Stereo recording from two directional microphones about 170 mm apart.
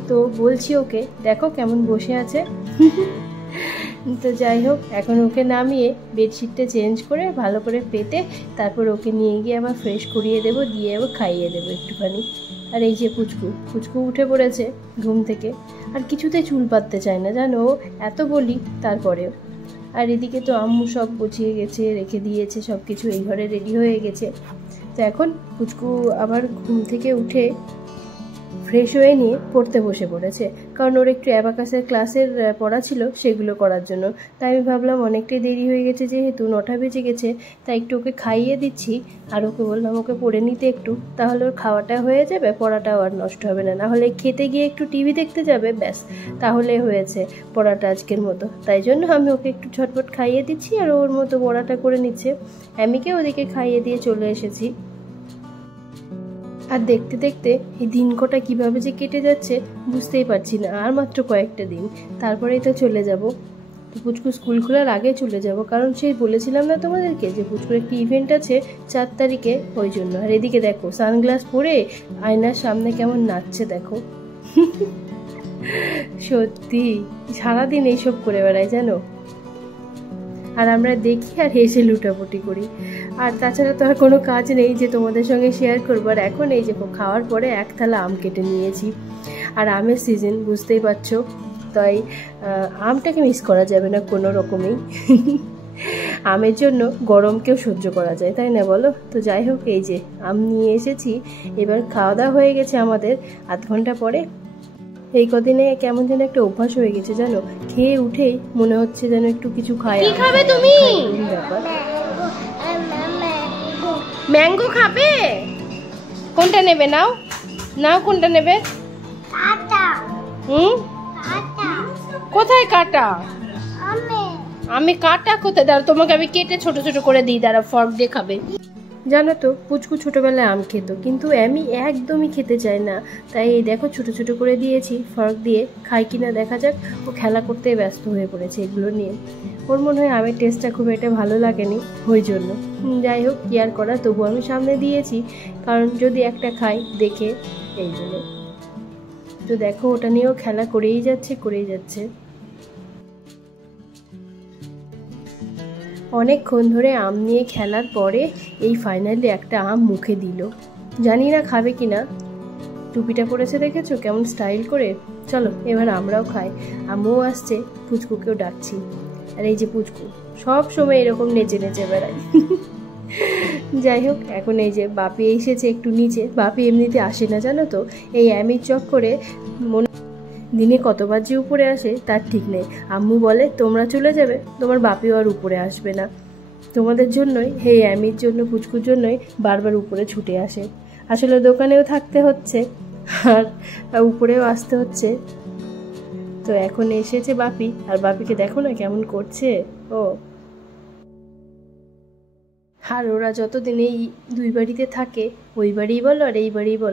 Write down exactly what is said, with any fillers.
তো বলছি ওকে দেখো কেমন বসে আছে। তো যাই হোক এখন ওকে নামিয়ে বেডশিটটা চেঞ্জ করে ভালো করে পেতে তারপর ওকে নিয়ে গিয়ে আবার ফ্রেশ করিয়ে দেবো, দিয়ে আবার খাইয়ে দেবো একটুখানি। আর এই যে পুচকু পুচকু উঠে পড়েছে ঘুম থেকে, আর কিছুতে চুল পাততে চায় না জানো, এত বলি তারপরেও। আর এদিকে তো আম্মু সব গুছিয়ে গেছে, রেখে দিয়েছে সব কিছু, এই ঘরে রেডি হয়ে গেছে। তো এখন পুচকু আবার ঘুম থেকে উঠে ফ্রেশ হয়ে নিয়ে পড়তে বসে পড়েছে, কারণ ওর একটু অ্যাবাকাসের ক্লাসের পড়া ছিল সেগুলো করার জন্য। তাই আমি ভাবলাম অনেকটাই দেরি হয়ে গেছে, যেহেতু নটা বেজে গেছে, তাই একটু ওকে খাইয়ে দিচ্ছি। আর ওকে বললাম ওকে পড়ে নিতে একটু, তাহলে ওর খাওয়াটা হয়ে যাবে, পড়াটাও আর নষ্ট হবে না। নাহলে খেতে গিয়ে একটু টিভি দেখতে যাবে, ব্যাস তাহলে হয়েছে পড়াটা আজকের মতো। তাই জন্য আমি ওকে একটু ঝটপট খাইয়ে দিচ্ছি আর ওর মতো পড়াটা করে নিচ্ছে। আমিকে ওদিকে খাইয়ে দিয়ে চলে এসেছি। আর দেখতে দেখতে এই দিন কটা কীভাবে যে কেটে যাচ্ছে বুঝতেই পারছি না, আর মাত্র কয়েকটা দিন তারপরেই তো চলে যাব। তো পুচকু স্কুল খোলার আগে চলে যাব, কারণ সেই বলেছিলাম না তোমাদেরকে যে পুচকুর একটি ইভেন্ট আছে চার তারিখে, ওই জন্য। আর এদিকে দেখো সানগ্লাস পরে আয়নার সামনে কেমন নাচছে দেখো। সত্যি সারাদিন এইসব করে বেড়ায় জানো, আর আমরা দেখি আর হেসে লুটাপুটি করি। আর তাছাড়া তো আর কোনো কাজ নেই যে তোমাদের সঙ্গে শেয়ার করবো। আর এখন এই যে খাওয়ার পরে এক থালা আম কেটে নিয়েছি, আর আমের সিজন বুঝতেই পারছো, তাই আমটাকে মিস করা যাবে না কোনো রকমেই। আমের জন্য গরমকেও সহ্য করা যায়, তাই না বলো? তো যাই হোক এই যে আম নিয়ে এসেছি, এবার খাওয়া দাওয়া হয়ে গেছে আমাদের আধ ঘন্টা পরে। এই কদিনে কেমন যেন একটা অভ্যাস হয়ে গেছে জানো, খেয়ে উঠেই মনে হচ্ছে যেন একটু কিছু খায়। কি খাবে তুমি? ব্যাপার ম্যাঙ্গো খাবে? কোনটা নেবে? নাও নাও কোনটা নেবে? কাটা। হুম কাটা কোথায়? কাটা আমি আমি কাটা কোথায়? দাঁড়াও তোমাকে আমি কেটে ছোট ছোট করে দিই, দাঁড়াও ফর্ক দিয়ে খাবে। জানো তো পুচকু ছোটোবেলায় আম খেত, কিন্তু আমি একদমই খেতে চাই না। তাই এই দেখো ছোট ছোট করে দিয়েছি, ফর্ক দিয়ে খাই কিনা দেখা যাক। ও খেলা করতে ব্যস্ত হয়ে পড়েছে এগুলো নিয়ে, ওর মনে হয় আমের টেস্টটা খুব একটা ভালো লাগেনি ওই জন্য। যাই হোক কি আর করা, তবু আমি সামনে দিয়েছি, কারণ যদি একটা খাই দেখে এই জন্য। তো দেখো ওটা নিয়েও খেলা করেই যাচ্ছে করেই যাচ্ছে। অনেকক্ষণ ধরে আম নিয়ে খেলার পরে এই ফাইনালি একটা আম মুখে দিল, জানি না খাবে কিনা। টুপিটা পরেছে দেখেছো কেমন স্টাইল করে। চলো এবার আমরাও খাই। আম্মুও আসছে, পুচকুকেও ডাকছি। আর এই যে পুচকু সব সময় এরকম নেচে নেচে বেড়ায়। যাই হোক এখন এই যে বাপি এসেছে একটু নিচে। বাপি এমনিতে আসে না জানো তো, এই অ্যামির চক্করে মনে দিনে কতবার যে উপরে আসে তার ঠিক নেই। আম্মু বলে তোমরা চলে যাবে, তোমার বাপিও আর উপরে আসবে না। তোমাদের জন্যই, হে অ্যামির জন্য পুচকুর জন্যই বারবার উপরে ছুটে আসে। আসলে দোকানেও থাকতে হচ্ছে আর উপরেও আসতে হচ্ছে। তো এখন এসেছে বাপি, আর বাপিকে দেখো না কেমন করছে ও। আর ওরা যতদিন এই দুই বাড়িতে থাকে, ওই বাড়ি বলো আর এই বাড়ি বলো,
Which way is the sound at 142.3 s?
Centre (ahead or behind).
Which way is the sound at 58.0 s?
Centre (ahead or behind).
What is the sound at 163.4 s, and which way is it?
A woman's voice, 15° right (ahead or behind).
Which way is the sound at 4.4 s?
10° right (ahead or behind).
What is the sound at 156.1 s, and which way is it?
Speech, 15° right (ahead or behind).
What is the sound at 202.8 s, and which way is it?
A woman's voice, 20° right (ahead or behind).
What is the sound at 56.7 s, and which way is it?
A woman's voice, 15° right (ahead or behind).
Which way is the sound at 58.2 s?
15° right (ahead or behind).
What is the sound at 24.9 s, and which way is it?
A woman's voice, 20° right (ahead or behind).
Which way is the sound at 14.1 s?
5° right (ahead or behind).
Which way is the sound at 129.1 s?
15° right (ahead or behind).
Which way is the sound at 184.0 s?
15° right (ahead or behind).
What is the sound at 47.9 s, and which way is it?
A woman's voice, centre (ahead or behind).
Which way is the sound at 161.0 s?
15° right (ahead or behind).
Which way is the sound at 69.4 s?
15° right (ahead or behind).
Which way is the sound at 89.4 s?
15° right (ahead or behind).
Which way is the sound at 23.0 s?
10° right (ahead or behind).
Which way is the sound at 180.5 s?
15° right (ahead or behind).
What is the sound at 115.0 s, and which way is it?
Music, centre (ahead or behind).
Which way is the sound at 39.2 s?
5° right (ahead or behind).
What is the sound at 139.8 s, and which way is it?
Speech, 10° right (ahead or behind).